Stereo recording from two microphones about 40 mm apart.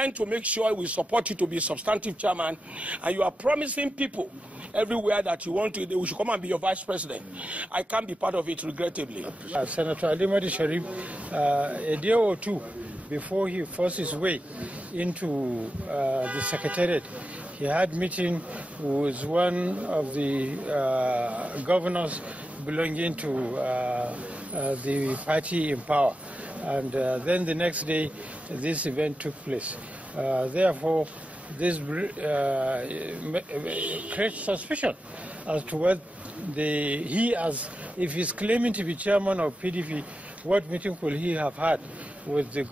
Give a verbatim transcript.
trying to make sure we support you to be a substantive chairman, and you are promising people everywhere that you want to, they should come and be your vice president. I can't be part of it, regrettably. Uh, Senator Alimadi Sharif, uh, a day or two before he forced his way into uh, the secretariat, he had meeting with one of the uh, governors belonging to uh, uh, the party in power. And uh, then the next day, this event took place. Uh, therefore, this uh, creates suspicion as to what the, he, as if he's claiming to be chairman of P D P, what meeting could he have had with the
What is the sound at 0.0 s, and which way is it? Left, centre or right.
A man's voice, right.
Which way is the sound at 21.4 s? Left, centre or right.
Right.